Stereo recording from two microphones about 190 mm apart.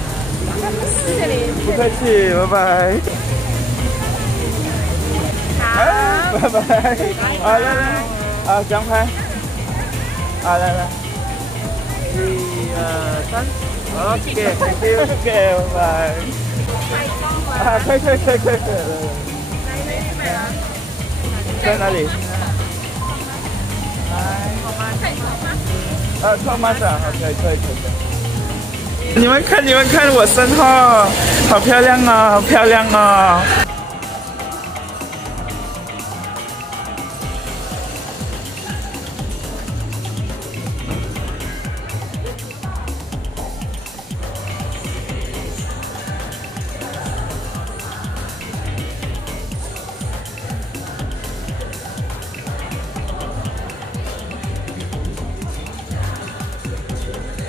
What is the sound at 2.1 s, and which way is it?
Speech, 15° left (ahead or behind).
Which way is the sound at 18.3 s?
20° right (ahead or behind).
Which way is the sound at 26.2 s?
25° right (ahead or behind).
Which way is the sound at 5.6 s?
10° left (ahead or behind).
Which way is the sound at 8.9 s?
Centre (ahead or behind).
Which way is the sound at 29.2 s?
10° right (ahead or behind).